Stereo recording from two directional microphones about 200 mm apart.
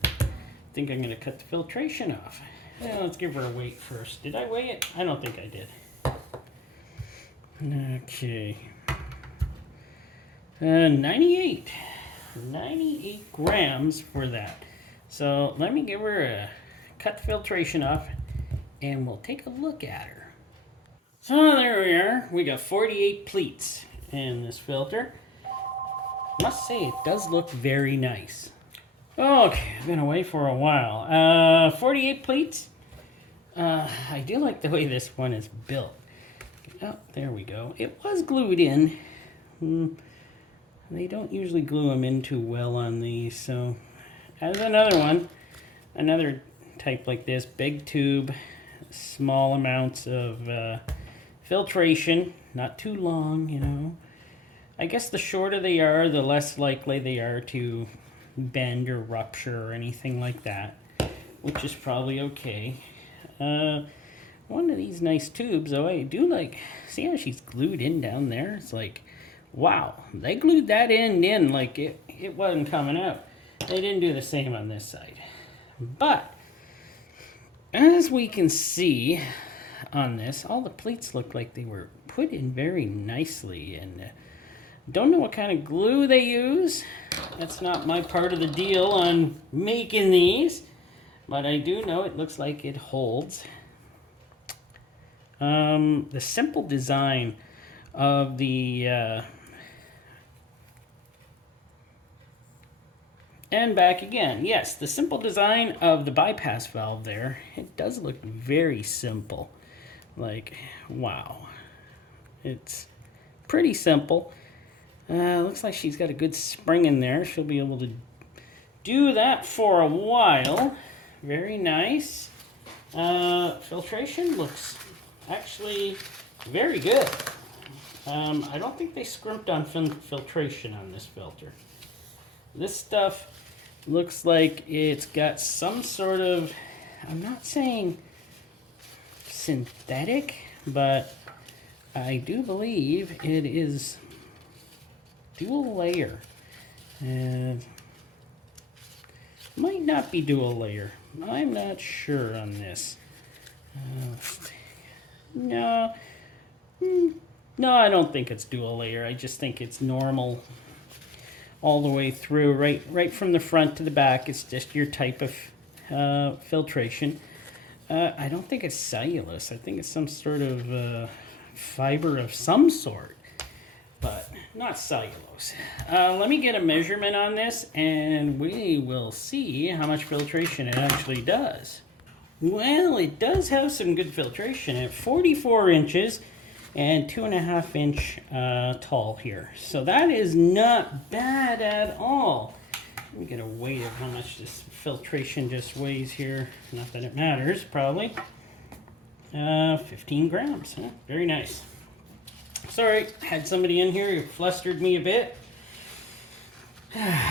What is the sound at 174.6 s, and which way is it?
Speech, 45° left (ahead or behind).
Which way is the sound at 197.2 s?
40° left (ahead or behind).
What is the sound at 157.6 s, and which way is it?
Speech, 40° left (ahead or behind).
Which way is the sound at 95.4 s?
45° left (ahead or behind).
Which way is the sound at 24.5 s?
20° left (ahead or behind).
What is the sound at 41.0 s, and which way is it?
Speech, 35° left (ahead or behind).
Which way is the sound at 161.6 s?
45° left (ahead or behind).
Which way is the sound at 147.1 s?
45° left (ahead or behind).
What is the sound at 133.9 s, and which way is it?
Speech, 45° left (ahead or behind).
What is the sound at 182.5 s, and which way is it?
Speech, 50° left (ahead or behind).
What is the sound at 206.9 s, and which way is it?
Gasp, 35° left (ahead or behind).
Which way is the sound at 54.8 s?
40° left (ahead or behind).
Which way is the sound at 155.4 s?
40° left (ahead or behind).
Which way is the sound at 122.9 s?
30° left (ahead or behind).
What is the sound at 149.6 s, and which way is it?
Speech, 40° left (ahead or behind).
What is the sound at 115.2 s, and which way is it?
Speech, 50° left (ahead or behind).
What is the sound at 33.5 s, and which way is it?
Speech, 45° left (ahead or behind).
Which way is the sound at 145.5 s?
40° left (ahead or behind).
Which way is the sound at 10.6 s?
50° left (ahead or behind).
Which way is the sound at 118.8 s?
40° left (ahead or behind).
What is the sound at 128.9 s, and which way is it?
Speech, 30° left (ahead or behind).